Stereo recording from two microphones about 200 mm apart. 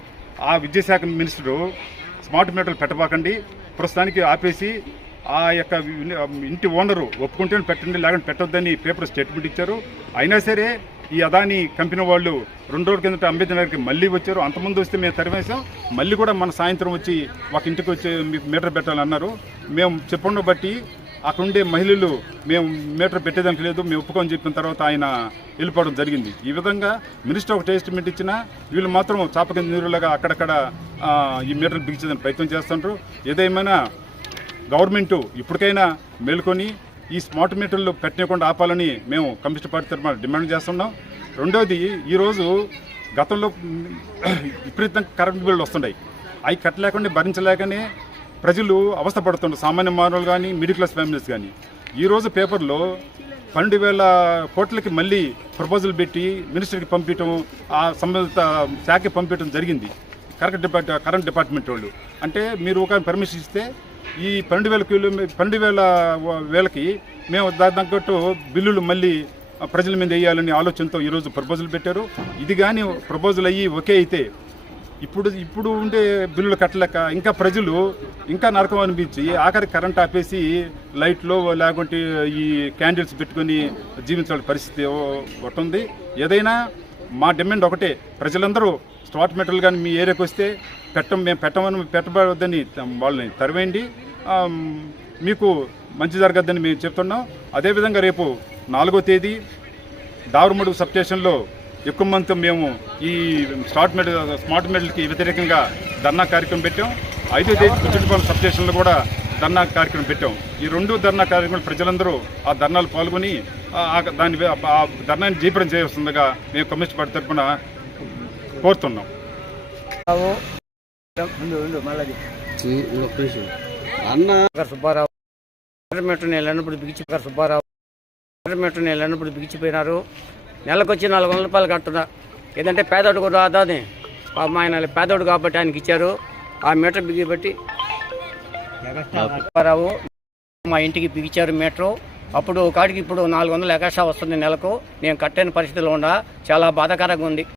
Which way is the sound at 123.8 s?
55° right (ahead or behind).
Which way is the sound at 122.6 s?
55° right (ahead or behind).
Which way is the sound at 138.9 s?
35° right (ahead or behind).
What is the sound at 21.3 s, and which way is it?
Speech, centre (ahead or behind).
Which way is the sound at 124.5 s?
10° right (ahead or behind).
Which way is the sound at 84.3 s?
Centre (ahead or behind).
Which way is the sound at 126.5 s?
10° right (ahead or behind).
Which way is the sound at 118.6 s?
Centre (ahead or behind).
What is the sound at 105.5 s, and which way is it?
A man's voice, centre (ahead or behind).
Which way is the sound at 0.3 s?
15° right (ahead or behind).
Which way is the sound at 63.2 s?
Centre (ahead or behind).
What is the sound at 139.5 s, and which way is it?
A man's voice, 5° right (ahead or behind).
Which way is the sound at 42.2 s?
Centre (ahead or behind).